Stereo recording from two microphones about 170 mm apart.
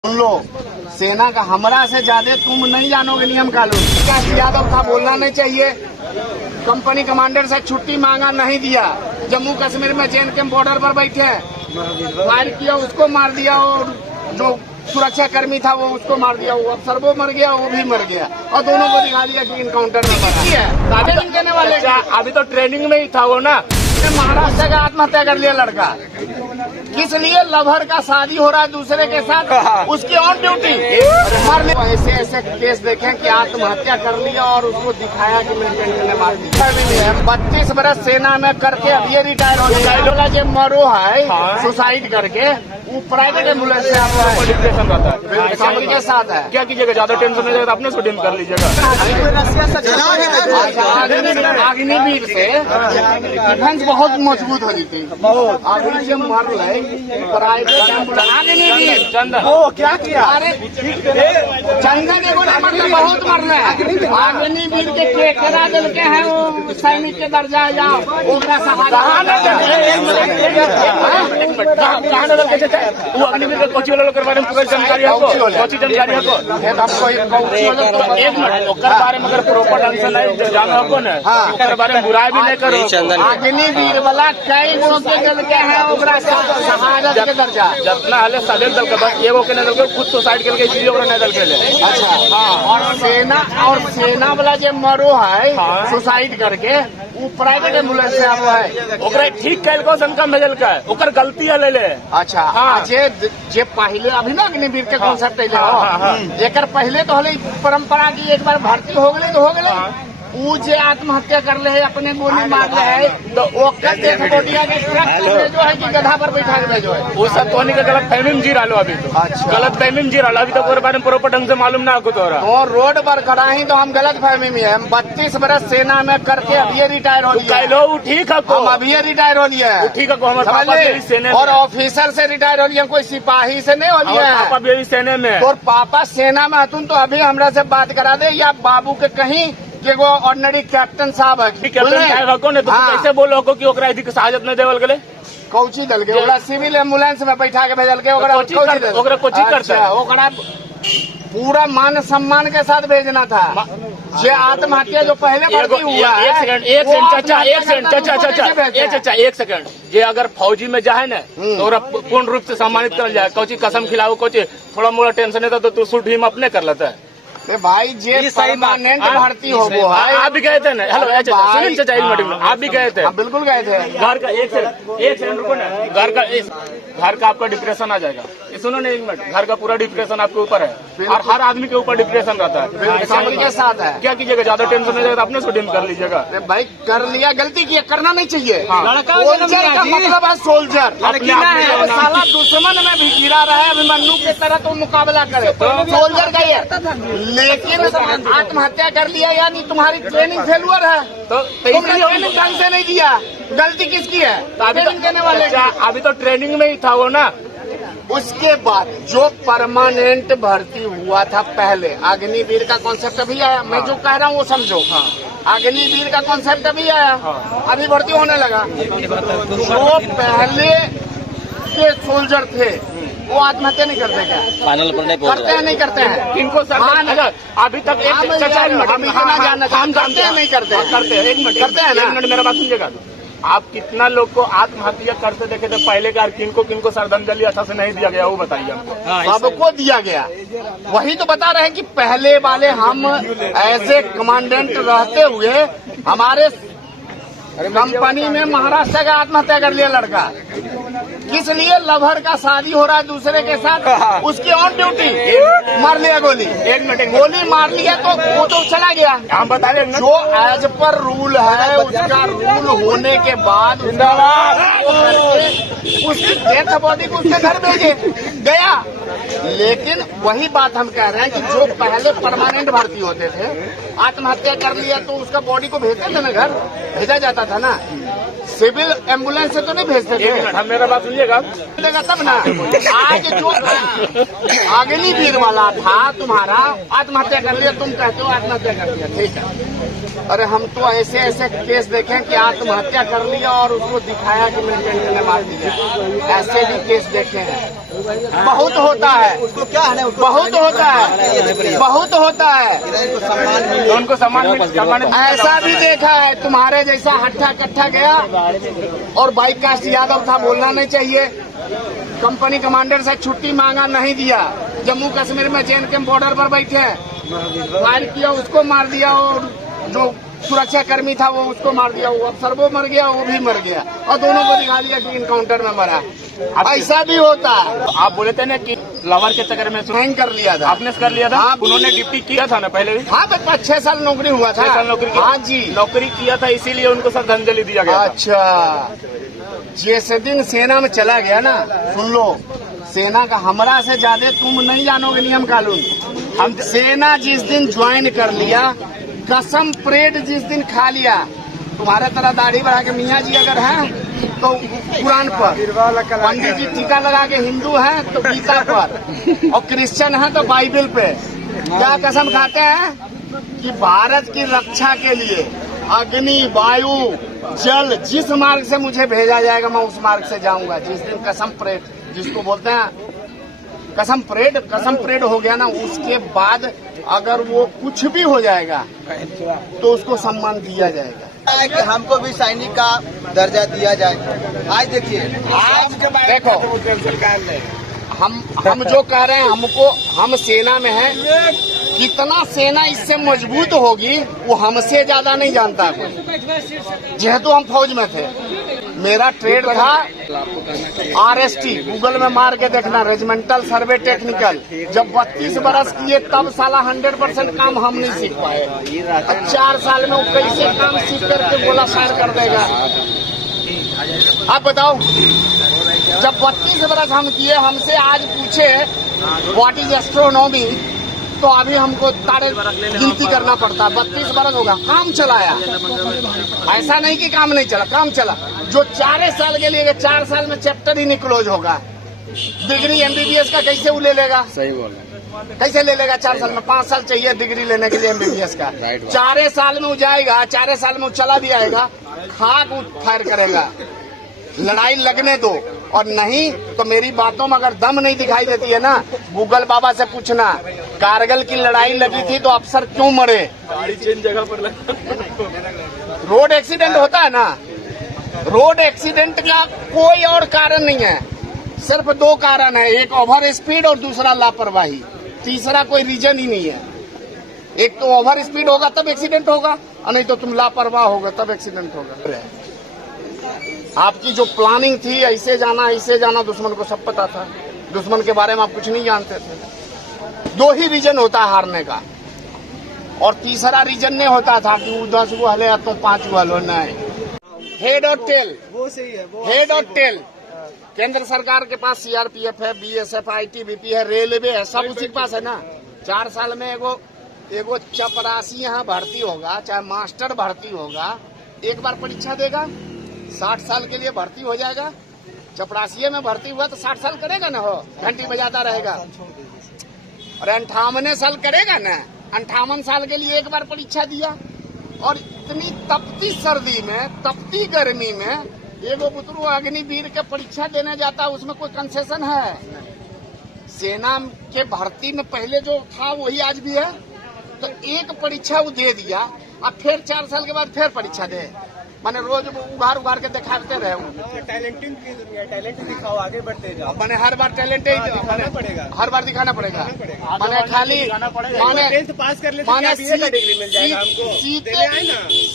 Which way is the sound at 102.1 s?
10° right (ahead or behind).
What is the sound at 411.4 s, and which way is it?
Speech, 55° right (ahead or behind).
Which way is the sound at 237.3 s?
15° left (ahead or behind).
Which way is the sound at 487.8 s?
25° right (ahead or behind).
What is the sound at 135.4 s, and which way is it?
Speech, 20° right (ahead or behind).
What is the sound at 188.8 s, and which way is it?
Speech, 30° right (ahead or behind).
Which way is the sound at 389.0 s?
35° right (ahead or behind).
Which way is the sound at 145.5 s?
20° right (ahead or behind).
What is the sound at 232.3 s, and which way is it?
Speech, 5° left (ahead or behind).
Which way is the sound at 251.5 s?
15° right (ahead or behind).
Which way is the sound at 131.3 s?
20° right (ahead or behind).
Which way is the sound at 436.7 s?
15° right (ahead or behind).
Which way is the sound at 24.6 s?
10° right (ahead or behind).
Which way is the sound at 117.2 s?
Centre (ahead or behind).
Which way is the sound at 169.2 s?
25° right (ahead or behind).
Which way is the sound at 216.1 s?
15° right (ahead or behind).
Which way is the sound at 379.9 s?
20° right (ahead or behind).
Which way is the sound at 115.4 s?
20° right (ahead or behind).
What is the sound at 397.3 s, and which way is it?
Speech, 20° right (ahead or behind).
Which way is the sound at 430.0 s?
15° right (ahead or behind).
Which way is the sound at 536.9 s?
60° right (ahead or behind).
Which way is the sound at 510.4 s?
25° right (ahead or behind).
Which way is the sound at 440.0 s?
20° right (ahead or behind).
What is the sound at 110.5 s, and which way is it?
Speech, 20° right (ahead or behind).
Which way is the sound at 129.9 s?
15° left (ahead or behind).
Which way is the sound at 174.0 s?
Centre (ahead or behind).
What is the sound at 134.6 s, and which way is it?
A man's voice, 10° left (ahead or behind).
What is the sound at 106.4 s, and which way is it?
Speech, 10° right (ahead or behind).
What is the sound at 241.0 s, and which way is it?
A man's voice, 5° right (ahead or behind).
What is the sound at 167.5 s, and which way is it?
Speech, 25° right (ahead or behind).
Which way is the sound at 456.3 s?
5° right (ahead or behind).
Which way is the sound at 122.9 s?
20° right (ahead or behind).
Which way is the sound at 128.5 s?
20° right (ahead or behind).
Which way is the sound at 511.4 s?
55° right (ahead or behind).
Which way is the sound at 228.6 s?
15° right (ahead or behind).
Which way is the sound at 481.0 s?
10° right (ahead or behind).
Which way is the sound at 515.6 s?
20° right (ahead or behind).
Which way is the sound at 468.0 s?
20° right (ahead or behind).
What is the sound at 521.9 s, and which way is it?
Speech, 20° right (ahead or behind).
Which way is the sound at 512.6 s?
35° right (ahead or behind).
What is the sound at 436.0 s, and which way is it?
A man's voice, 20° right (ahead or behind).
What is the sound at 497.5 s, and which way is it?
Speech, 25° right (ahead or behind).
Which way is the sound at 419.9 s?
25° right (ahead or behind).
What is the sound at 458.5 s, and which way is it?
A man's voice, 10° right (ahead or behind).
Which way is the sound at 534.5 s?
55° left (ahead or behind).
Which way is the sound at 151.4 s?
20° right (ahead or behind).